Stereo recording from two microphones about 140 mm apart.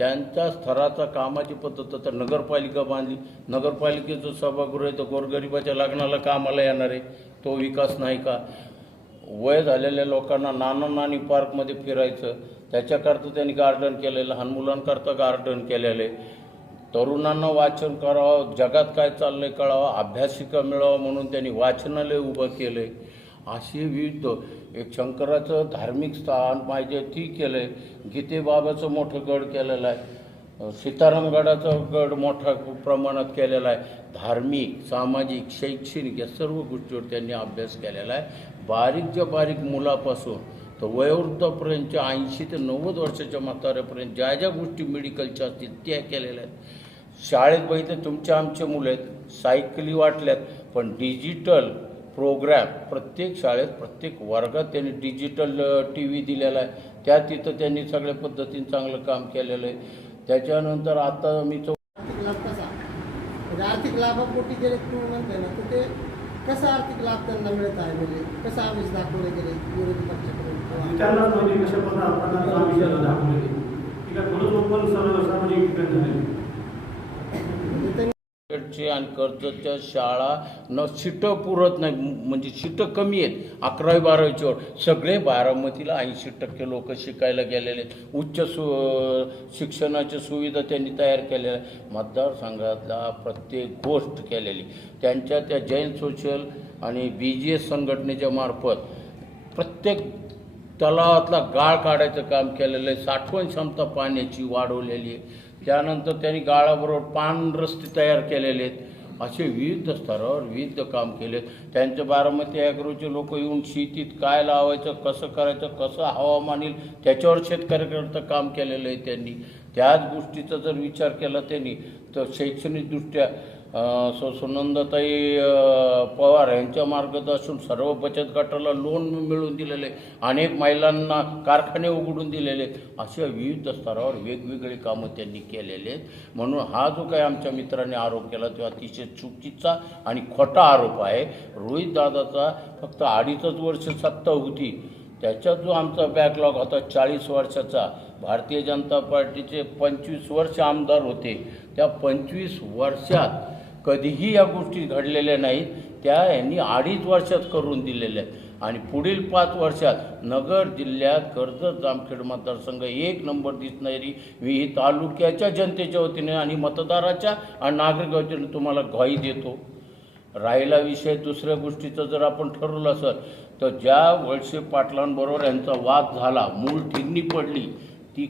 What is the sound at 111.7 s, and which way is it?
A man's voice, 15° right (ahead or behind).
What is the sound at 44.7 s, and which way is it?
A man's voice, 10° right (ahead or behind).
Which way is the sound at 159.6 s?
15° right (ahead or behind).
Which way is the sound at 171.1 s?
10° right (ahead or behind).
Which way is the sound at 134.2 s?
15° right (ahead or behind).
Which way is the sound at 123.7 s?
5° right (ahead or behind).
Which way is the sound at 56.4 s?
20° right (ahead or behind).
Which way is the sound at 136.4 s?
15° right (ahead or behind).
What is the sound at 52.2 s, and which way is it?
A man's voice, centre (ahead or behind).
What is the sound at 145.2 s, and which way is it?
A man's voice, 10° right (ahead or behind).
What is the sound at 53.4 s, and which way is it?
A man's voice, 20° right (ahead or behind).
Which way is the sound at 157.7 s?
55° left (ahead or behind).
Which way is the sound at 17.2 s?
15° right (ahead or behind).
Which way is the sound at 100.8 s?
20° right (ahead or behind).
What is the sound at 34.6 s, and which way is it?
A man's voice, 15° right (ahead or behind).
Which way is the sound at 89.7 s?
20° right (ahead or behind).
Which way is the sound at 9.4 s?
20° right (ahead or behind).